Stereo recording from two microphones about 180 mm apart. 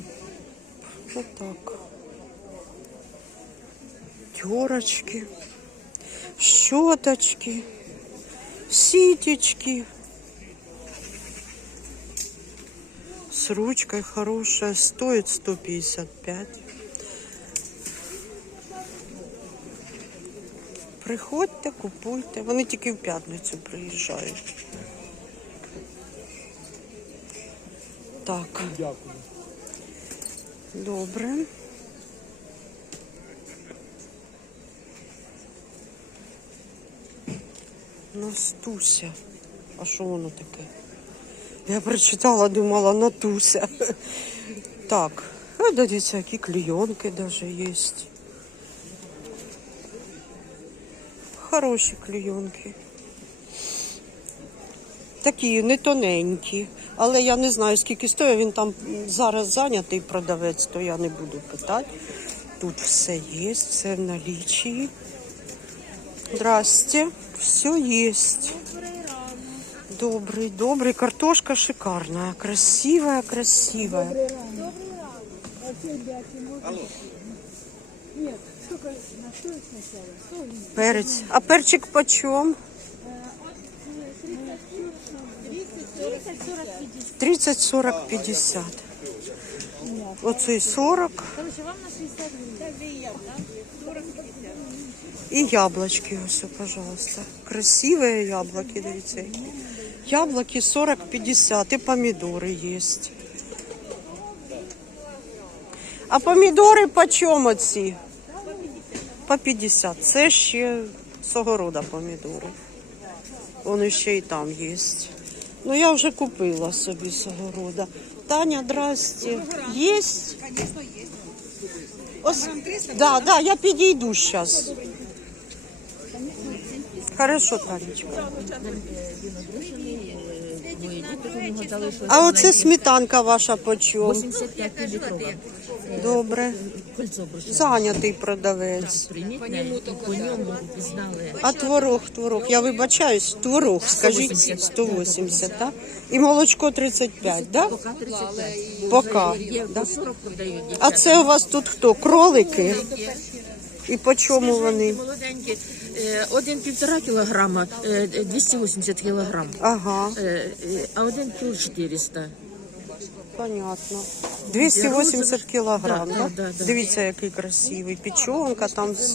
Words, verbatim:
Отак. Терочки, щоточки, ситечки. С ручкой хорошая, стоит сто пятьдесят пять. Приходьте, купуйте. Вони тільки в п'ятницю приїжджають. Так. Дякую. Добре. Настуся. А що воно таке? Я прочитала, думала, Натуся. Так. А дивіться, які клейонки даже є. Хороші клейонки. Такі, не тоненькі. Але я не знаю, скільки стоїть. Він там зараз зайнятий продавець, то я не буду питати. Тут все є, все в наличии. Здрасте. Все є. Добрый, добрый. Картошка шикарная. Красивая, красивая. Нет, сколько настоит сначала? Перец. А перчик почем? тридцать сорок пятьдесят. Оцей сорок. И яблочки, все, пожалуйста. Красивые яблоки, дивіться. Яблоки сорок пятьдесят. И помидоры есть. А помидоры почем оці? По пятьдесят. Це ще з огорода помидори. Вони ще і там є. Ну, я вже купила собі з огорода. Таня, здрасте. Є? Звісно, є. Ос... Да, да, я підійду зараз. Хорошо, Танечка. А оце сметанка ваша почем? вісімдесят п'ять літрова. Добре. Зайнятий продавець. А творог, творог. Я вибачаюсь, творог, скажіть, сто вісімдесят, так? І молочко тридцять п'ять, так? Поки. А це у вас тут хто? Кролики? І по чому вони? Молоденькі. Один півтора кілограма, двісті вісімдесят кілограм. Ага. А один тут чотириста. Понятно. двісті вісімдесят кілограм, да? Да, да, да. Дивіться, який красивий. Печенка там.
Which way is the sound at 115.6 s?
30° right (ahead or behind).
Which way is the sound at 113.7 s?
10° right (ahead or behind).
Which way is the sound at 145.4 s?
25° right (ahead or behind).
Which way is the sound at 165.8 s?
75° right (ahead or behind).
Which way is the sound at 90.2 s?
15° right (ahead or behind).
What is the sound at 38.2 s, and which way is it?
Speech, 15° right (ahead or behind).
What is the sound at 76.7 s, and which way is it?
Speech, 90° right.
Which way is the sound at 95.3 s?
15° right (ahead or behind).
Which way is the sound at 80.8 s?
15° right (ahead or behind).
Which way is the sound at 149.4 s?
60° right (ahead or behind).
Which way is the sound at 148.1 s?
55° right (ahead or behind).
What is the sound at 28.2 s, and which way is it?
Speech, 25° right (ahead or behind).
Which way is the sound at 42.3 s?
20° right (ahead or behind).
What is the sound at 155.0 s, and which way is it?
Speech, 90° right.